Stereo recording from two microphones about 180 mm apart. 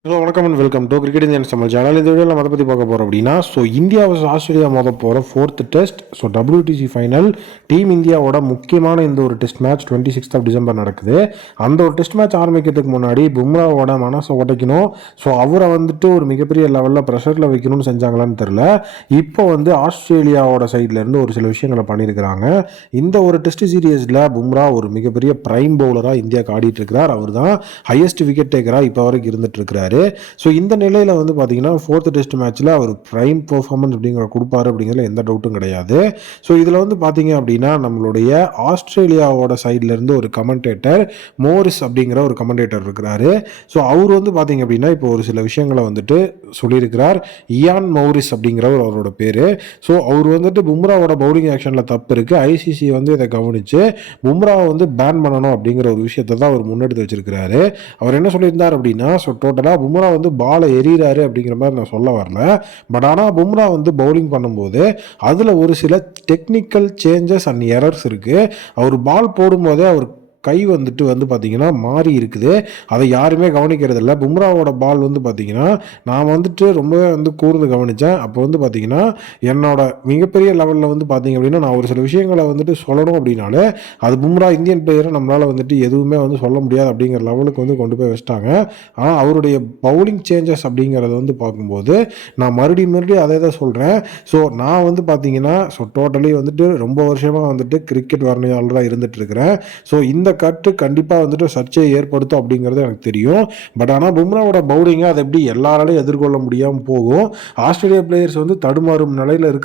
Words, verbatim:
Hello வணக்கம் and welcome to cricket Indian Tamil channel. இந்த வீடியோவில் நம்ம அதை பற்றி பார்க்க போகிறோம் அப்படின்னா, ஸோ இந்தியா வர்சஸ் ஆஸ்திரேலியா மோத போகிற fourth test, so WTC final, team இந்தியாவோட முக்கியமான இந்த ஒரு test match twenty sixth of December நடக்குது. அந்த ஒரு டெஸ்ட் மேட்ச் ஆரம்பிக்கிறதுக்கு முன்னாடி பும்ராவோட மனசை உடைக்கணும், ஸோ அவரை வந்துட்டு ஒரு மிகப்பெரிய லெவலில் ப்ரெஷரில் வைக்கணும்னு செஞ்சாங்களான்னு தெரில. இப்போ வந்து ஆஸ்திரேலியாவோட சைட்லேருந்து ஒரு சில விஷயங்களை பண்ணியிருக்கிறாங்க. இந்த ஒரு டெஸ்ட் சீரியஸில் பும்ரா ஒரு மிகப்பெரிய பிரைம் பவுலராக இந்தியாவுக்கு ஆடிட்டு இருக்கிறார். அவர் தான் ஹையஸ்ட் விக்கெட் டேக்கராக இப்போ வரைக்கும் இருந்துட்டு இருக்கிறார். ஸோ இந்த நிலையில் வந்து பார்த்தீங்கன்னா ஃபோர்த் டெஸ்ட் மேட்ச்சில் அவர் பிரைம் பெர்ஃபார்மன்ஸ் அப்படிங்கிற கொடுப்பாரு அப்படிங்கிறதுல எந்த டவுட்டும் கிடையாது. ஸோ இதில் வந்து பார்த்தீங்க அப்படின்னா நம்மளுடைய ஆஸ்திரேலியாவோட சைட்லேருந்து ஒரு கமெண்டேட்டர் மோரிஸ் அப்படிங்கிற ஒரு கமெண்டேட்டர் இருக்கிறாரு. ஸோ அவர் வந்து பார்த்தீங்க அப்படின்னா இப்போ ஒரு சில விஷயங்களை வந்துட்டு சொல்லியிருக்கிறார். இயான் மோரிஸ் அப்படிங்கிறவர் அவரோட பேர். ஸோ அவர் வந்துட்டு பும்ராவோட பவுலிங் ஆக்ஷனில் தப்பு இருக்குது, ஐசிசி வந்து இதை கவனித்து பும்ராவை வந்து பேன் பண்ணணும் அப்படிங்கிற ஒரு விஷயத்தை தான் அவர் முன்னெடுத்து வச்சிருக்கிறாரு. அவர் என்ன சொல்லியிருந்தார் அப்படின்னா, ஸோ டோட்டலாக பும்ரா வந்து பாலை எறிகிறாரு அப்படிங்கிற மாதிரி நான் சொல்ல வரல, பட் ஆனால் பும்ரா வந்து பவுலிங் பண்ணும்போது அதில் ஒரு சில டெக்னிக்கல் சேஞ்சஸ் அண்ட் எரர்ஸ் இருக்குது. அவர் பால் போடும்போதே அவர் கை வந்துட்டு வந்து பார்த்தீங்கன்னா மாறி இருக்குது, அதை யாருமே கவனிக்கிறது இல்லை. பும்ராவோட பால் வந்து பார்த்தீங்கன்னா நான் வந்துட்டு ரொம்பவே வந்து கூர்ந்து கவனித்தேன். அப்போ வந்து பார்த்தீங்கன்னா என்னோட மிகப்பெரிய லெவலில் வந்து பார்த்தீங்க அப்படின்னா நான் ஒரு சில விஷயங்களை வந்துட்டு சொல்லணும் அப்படின்னாலே அது பும்ரா இந்தியன் பிளேயரை நம்மளால் வந்துட்டு எதுவுமே வந்து சொல்ல முடியாது அப்படிங்கிற லெவலுக்கு வந்து கொண்டு போய் வச்சிட்டாங்க. ஆனால் அவருடைய பவுலிங் சேஞ்சஸ் அப்படிங்கிறத வந்து பார்க்கும்போது நான் மறுபடியும் மறுபடியும் அதே தான் சொல்கிறேன். ஸோ நான் வந்து பார்த்தீங்கன்னா ஸோ டோட்டலி வந்துட்டு ரொம்ப வருஷமாக வந்துட்டு கிரிக்கெட் வர்ணையாளராக இருந்துட்டு இருக்கிறேன். ஸோ இந்த கட்டு கண்டிப்பாக வந்துட்டு சர்ச்சையை ஏற்படுத்தும் அப்படிங்கிறது எனக்கு தெரியும். பட் ஆனால் பும்ராவோட பவுலிங்கை அதை எப்படி எல்லாராலையும் எதிர்கொள்ள முடியாமல் போகும். ஆஸ்திரேலியா பிளேயர்ஸ் வந்து தடுமாறும் நிலையில் இருக்கு.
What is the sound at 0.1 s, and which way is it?
Speech, 45° right (ahead or behind).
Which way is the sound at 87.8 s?
40° right (ahead or behind).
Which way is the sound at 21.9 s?
35° right (ahead or behind).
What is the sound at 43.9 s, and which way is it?
A man's voice, 40° right (ahead or behind).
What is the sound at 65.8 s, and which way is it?
Speech, 40° right (ahead or behind).